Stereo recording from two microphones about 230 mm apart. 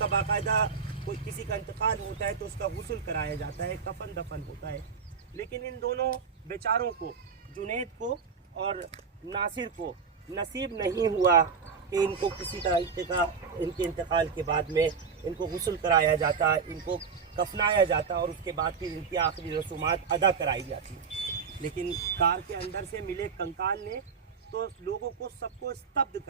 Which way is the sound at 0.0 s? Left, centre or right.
Right.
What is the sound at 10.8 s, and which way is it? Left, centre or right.
Speech, centre.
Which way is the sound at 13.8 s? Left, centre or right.
Centre.